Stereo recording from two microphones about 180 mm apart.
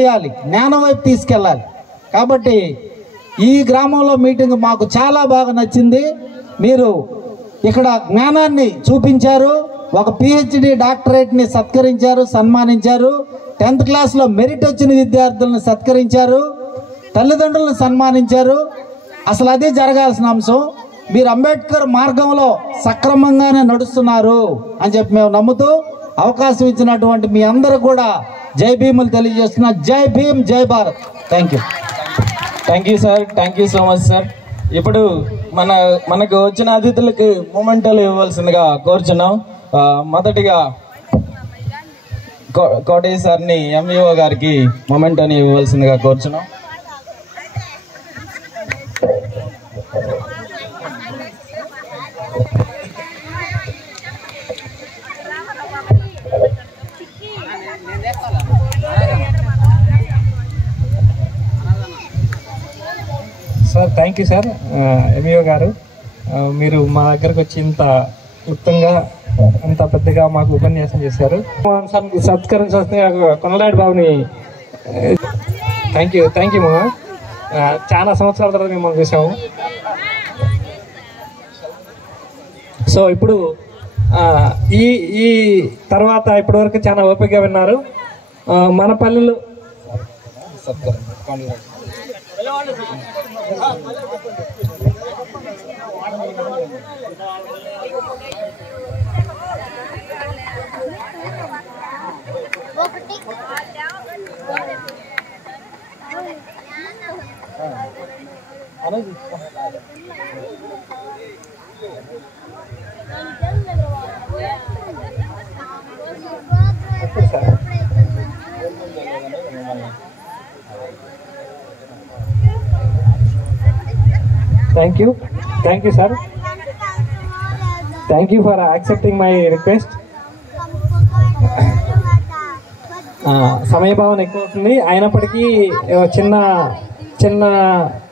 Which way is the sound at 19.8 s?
60° right (ahead or behind).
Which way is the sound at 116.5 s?
45° left (ahead or behind).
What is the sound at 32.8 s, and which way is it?
A man's voice, 60° right (ahead or behind).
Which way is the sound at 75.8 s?
60° right (ahead or behind).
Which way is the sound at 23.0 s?
60° right (ahead or behind).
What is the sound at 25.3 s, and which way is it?
A man's voice, 65° right (ahead or behind).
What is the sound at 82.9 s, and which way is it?
A man's voice, 55° right (ahead or behind).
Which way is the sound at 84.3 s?
70° right (ahead or behind).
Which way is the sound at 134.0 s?
25° right (ahead or behind).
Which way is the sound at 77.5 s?
65° right (ahead or behind).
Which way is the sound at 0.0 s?
60° right (ahead or behind).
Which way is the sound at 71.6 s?
50° right (ahead or behind).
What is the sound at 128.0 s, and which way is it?
Speech, 30° right (ahead or behind).